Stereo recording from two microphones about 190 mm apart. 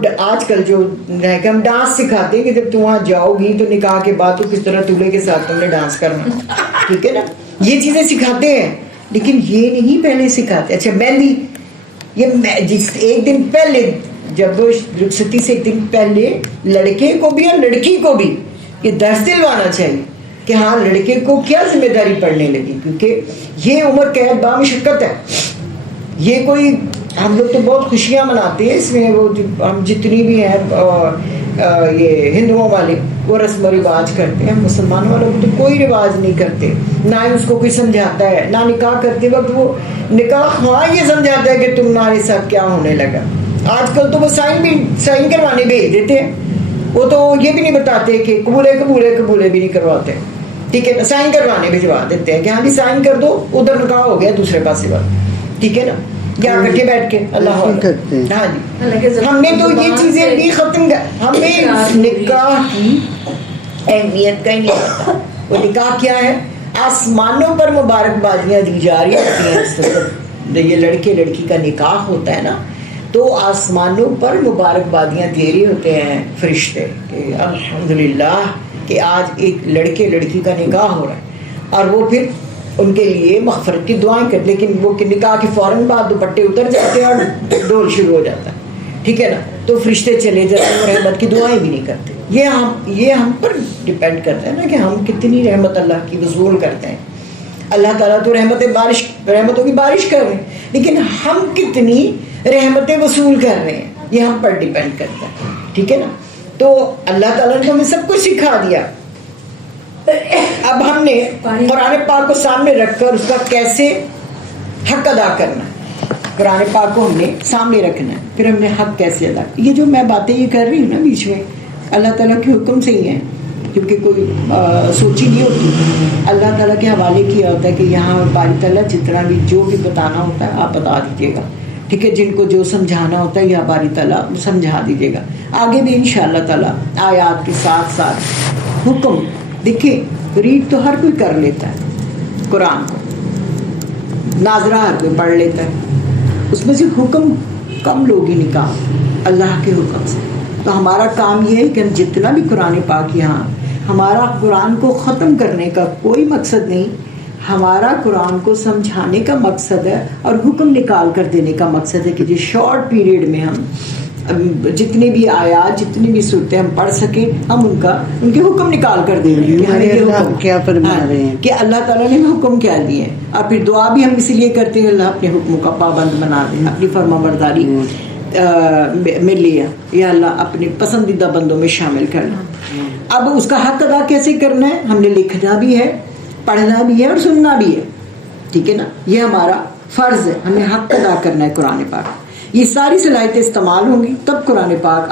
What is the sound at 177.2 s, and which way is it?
A woman's voice, 45° right (ahead or behind).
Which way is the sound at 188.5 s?
55° right (ahead or behind).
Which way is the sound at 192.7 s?
55° right (ahead or behind).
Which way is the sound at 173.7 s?
60° right (ahead or behind).